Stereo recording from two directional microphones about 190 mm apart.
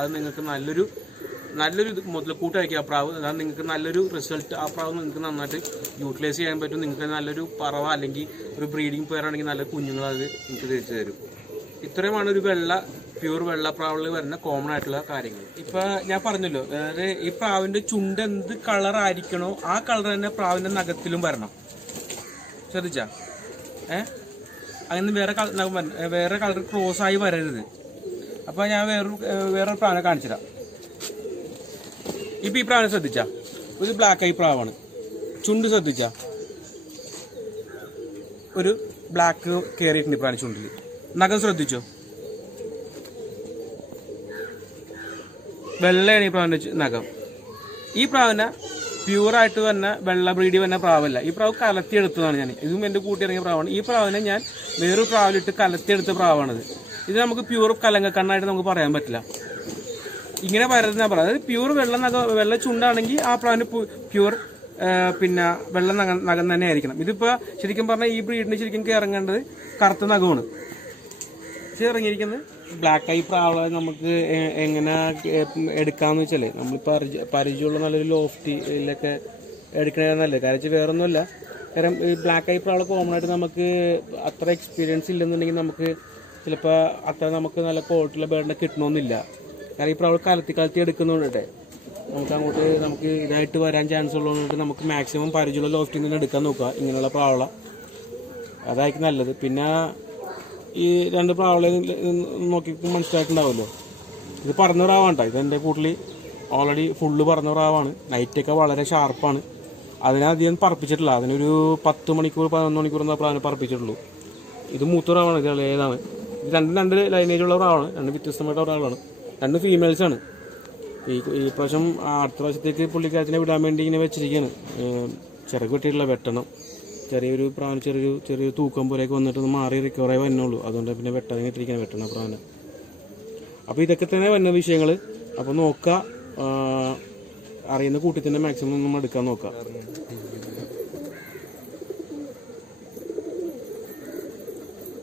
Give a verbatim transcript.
അത് നിങ്ങൾക്ക് നല്ലൊരു നല്ലൊരു മുതൽക്കൂട്ടായിരിക്കും ആ പ്രാവ്. അതായത് നിങ്ങൾക്ക് നല്ലൊരു റിസൾട്ട് ആ പ്രാവ് നിങ്ങൾക്ക് നന്നായിട്ട് യൂട്ടിലൈസ് ചെയ്യാൻ പറ്റും. നിങ്ങൾക്ക് നല്ലൊരു പറവ അല്ലെങ്കിൽ ഒരു ബ്രീഡിംഗ് പെയറാണെങ്കിൽ നല്ല കുഞ്ഞുങ്ങളത് നിങ്ങൾക്ക് തിരിച്ചു തരും. ഇത്രയുമാണ് ഒരു വെള്ള പ്യൂർ വെള്ള പ്രാവിൽ വരുന്ന കോമൺ ആയിട്ടുള്ള കാര്യങ്ങൾ. ഇപ്പം ഞാൻ പറഞ്ഞല്ലോ, അതായത് ഈ പ്രാവിൻ്റെ ചുണ്ട് എന്ത് കളറായിരിക്കണോ ആ കളർ തന്നെ പ്രാവിൻ്റെ നഖത്തിലും വരണം. ശ്രദ്ധിച്ചാ ഏഹ് അങ്ങനെ വേറെ വേറെ കളർ ക്രോസ് ആയി വരരുത്. അപ്പം ഞാൻ വേറൊരു വേറൊരു പ്രാവിനെ കാണിച്ചുതരാം. ഇപ്പം ഈ പ്രാവിനെ ശ്രദ്ധിച്ചാ, ഒരു ബ്ലാക്ക് ഐ പ്രാവാണ്. ചുണ്ട് ശ്രദ്ധിച്ചാ ഒരു ബ്ലാക്ക് കയറിയിട്ടുണ്ട് ഈ പ്രാവിന് ചുണ്ടിൽ. നഖം ശ്രദ്ധിച്ചോ, വെള്ളയാണ് ഈ പ്രാവിൻ്റെ നഖം. ഈ പ്രാവിനെ പ്യൂറായിട്ട് വന്ന വെള്ള ബ്രീഡി വന്ന പ്രാവല്ല. ഈ പ്രാവ് കലത്തിയെടുത്തതാണ് ഞാൻ. ഇതും എൻ്റെ കൂട്ടിയിറങ്ങിയ പ്രാവാണ്. ഈ പ്രാവിനെ ഞാൻ വേറൊരു പ്രാവിലിട്ട് കലത്തിയെടുത്ത പ്രാവാണിത്. ഇത് നമുക്ക് പ്യൂർ കലങ്കക്കണ്ണായിട്ട് നമുക്ക് പറയാൻ പറ്റില്ല. ഇങ്ങനെ വരുന്ന പറയാം. അതായത് പ്യൂർ വെള്ള നഖ വെള്ള ചുണ്ടാണെങ്കിൽ ആ പ്രാവിന് പ്യൂർ പിന്നെ വെള്ള നഖ നഖം തന്നെ ആയിരിക്കണം. ഇതിപ്പോൾ ശരിക്കും പറഞ്ഞാൽ ഈ ബ്രീഡിന് ശരിക്കും ഇറങ്ങേണ്ടത് കറുത്ത നഖമാണ്. പക്ഷേ ഇറങ്ങിയിരിക്കുന്നത് ബ്ലാക്ക് ഐ പ്രാവളെ നമുക്ക് എങ്ങനെ എടുക്കാമെന്ന് വെച്ചാൽ നമ്മളിപ്പോൾ പരിചയ പരിചയമുള്ള നല്ലൊരു ലോഫ്റ്റിലൊക്കെ എടുക്കണത് നല്ലത്. കാരണം വേറെ ഒന്നുമല്ല, കാരണം ഈ ബ്ലാക്ക് ഐ പ്രാവളെ കോമൺ ആയിട്ട് നമുക്ക് അത്ര എക്സ്പീരിയൻസ് ഇല്ലെന്നുണ്ടെങ്കിൽ നമുക്ക് ചിലപ്പോൾ അത്ര നമുക്ക് നല്ല ക്വാളിറ്റിയുള്ള ബേഡിനെ കിട്ടണമെന്നില്ല. കാരണം ഈ പ്രാവൾ കലത്തി കലത്തി എടുക്കുന്നതുകൊണ്ടിട്ട് നമുക്ക് അങ്ങോട്ട് നമുക്ക് ഇതായിട്ട് വരാൻ ചാൻസ് ഉള്ളതുകൊണ്ട് നമുക്ക് മാക്സിമം പരിചയമുള്ള ലോഫ്റ്റിൽ നിന്ന് എടുക്കാൻ നോക്കുക ഇങ്ങനെയുള്ള പ്രാവള. അതായിരിക്കും നല്ലത്. പിന്നെ ഈ രണ്ട് പ്രാവളെ നോക്കി മനസ്സിലായിട്ടുണ്ടാവുമല്ലോ, ഇത് പറന്ന പ്രാവാണ്. ഇതെൻ്റെ കൂട്ടിൽ ഓൾറെഡി ഫുള്ള് പറന്ന പ്രാവാണ്. നൈറ്റൊക്കെ വളരെ ഷാർപ്പാണ്. അതിനധികം പറപ്പിച്ചിട്ടില്ല. അതിനൊരു പത്ത് മണിക്കൂർ പതിനൊന്ന് മണിക്കൂർ എന്ന പ്രാവിനെ പറപ്പിച്ചിട്ടുള്ളൂ. ഇത് മൂത്ത പ്രാവാണ്, ഇത് ഇളയതാണ്. ഇത് രണ്ട് രണ്ട് ലൈനേജുള്ള പ്രാവാണ്, രണ്ട് വ്യത്യസ്തമായിട്ടുള്ള പ്രാവാണ്. രണ്ട് ഫീമെയിൽസാണ്. ഈ ഈ പ്രാവശ്യം അടുത്ത പ്രാവശ്യത്തേക്ക് പുള്ളിക്കാരത്തിനെ വിടാൻ വേണ്ടി ഇങ്ങനെ വെച്ചിരിക്കുകയാണ്. ചിറക് വെട്ടിയിട്ടുള്ള വെട്ടണം. ചെറിയൊരു പ്രാവിന് ചെറിയൊരു ചെറിയൊരു തൂക്കം പോലെയൊക്കെ വന്നിട്ട് ഒന്ന് മാറി റിക്കവറായി വന്നുള്ളൂ. അതുകൊണ്ട് പിന്നെ വെട്ടാതെ ഇട്ടിരിക്കണം, വെട്ടണം പ്രാവിന്. അപ്പോൾ ഇതൊക്കെ തന്നെ വരുന്ന വിഷയങ്ങൾ. അപ്പോൾ നോക്കുക, അറിയുന്ന കൂട്ടി തന്നെ മാക്സിമം നമ്മൾ എടുക്കാൻ നോക്കാം.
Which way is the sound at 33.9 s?
30° left (ahead or behind).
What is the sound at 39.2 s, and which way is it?
A man's voice, 15° left (ahead or behind).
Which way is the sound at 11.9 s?
Centre (ahead or behind).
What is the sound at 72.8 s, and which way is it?
Speech, 40° left (ahead or behind).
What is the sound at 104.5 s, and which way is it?
Speech, 40° left (ahead or behind).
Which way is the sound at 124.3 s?
35° left (ahead or behind).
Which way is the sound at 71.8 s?
10° left (ahead or behind).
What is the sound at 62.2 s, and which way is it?
Speech, 10° left (ahead or behind).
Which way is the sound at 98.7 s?
40° left (ahead or behind).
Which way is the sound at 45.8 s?
5° left (ahead or behind).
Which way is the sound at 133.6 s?
40° left (ahead or behind).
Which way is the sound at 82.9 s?
40° left (ahead or behind).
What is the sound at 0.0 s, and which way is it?
Speech, 5° left (ahead or behind).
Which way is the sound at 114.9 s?
30° left (ahead or behind).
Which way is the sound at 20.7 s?
Centre (ahead or behind).